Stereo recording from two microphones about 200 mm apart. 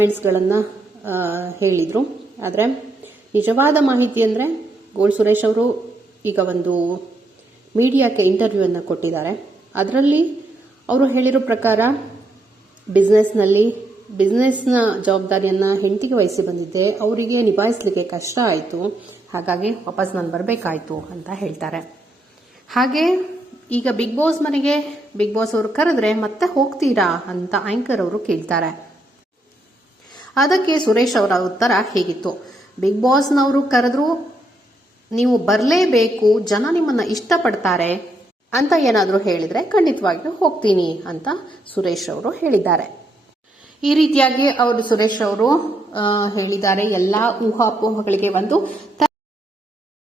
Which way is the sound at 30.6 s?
20° left (ahead or behind).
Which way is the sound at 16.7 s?
15° right (ahead or behind).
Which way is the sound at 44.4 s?
20° left (ahead or behind).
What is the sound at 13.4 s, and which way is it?
A woman's voice, 10° right (ahead or behind).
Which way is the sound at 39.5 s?
20° left (ahead or behind).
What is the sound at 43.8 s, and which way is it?
A woman's voice, centre (ahead or behind).